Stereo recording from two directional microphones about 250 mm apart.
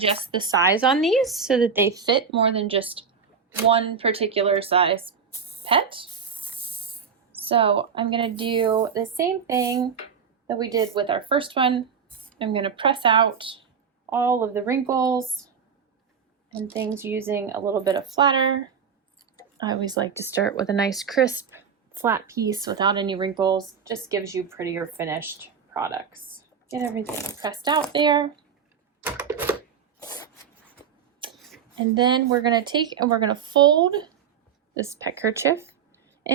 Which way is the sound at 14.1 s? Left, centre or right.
Centre.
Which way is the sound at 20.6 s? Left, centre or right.
Centre.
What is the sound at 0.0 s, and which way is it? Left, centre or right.
A woman's voice, right.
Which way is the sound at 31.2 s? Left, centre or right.
Centre.